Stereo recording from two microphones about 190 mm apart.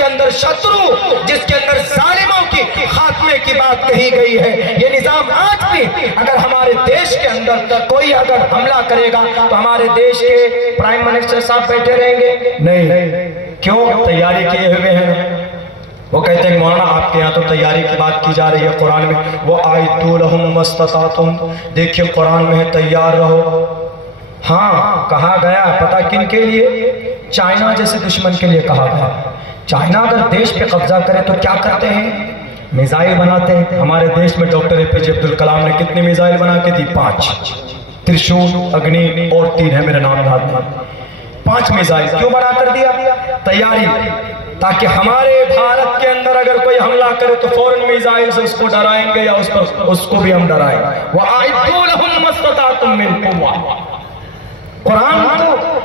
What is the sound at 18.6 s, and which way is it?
A man's voice, 65° right (ahead or behind).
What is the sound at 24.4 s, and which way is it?
A man's voice, 65° right (ahead or behind).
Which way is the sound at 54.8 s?
65° right (ahead or behind).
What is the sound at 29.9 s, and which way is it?
A man's voice, 65° right (ahead or behind).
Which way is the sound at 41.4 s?
65° right (ahead or behind).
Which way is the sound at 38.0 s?
65° right (ahead or behind).